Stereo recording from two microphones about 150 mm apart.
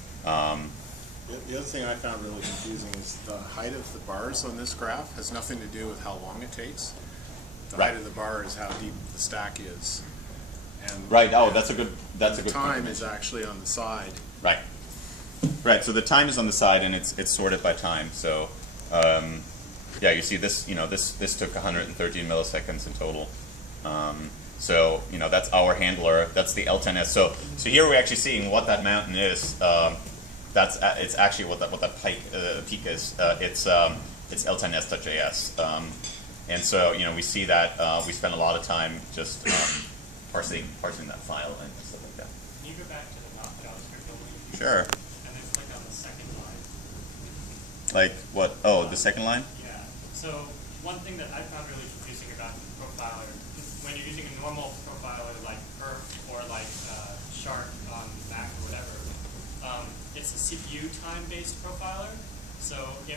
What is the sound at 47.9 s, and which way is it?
Speech, 60° left (ahead or behind).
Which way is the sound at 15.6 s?
30° left (ahead or behind).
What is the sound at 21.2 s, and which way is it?
Speech, 70° left (ahead or behind).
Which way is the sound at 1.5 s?
50° right (ahead or behind).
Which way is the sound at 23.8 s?
70° left (ahead or behind).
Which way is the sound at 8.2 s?
Centre (ahead or behind).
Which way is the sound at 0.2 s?
70° left (ahead or behind).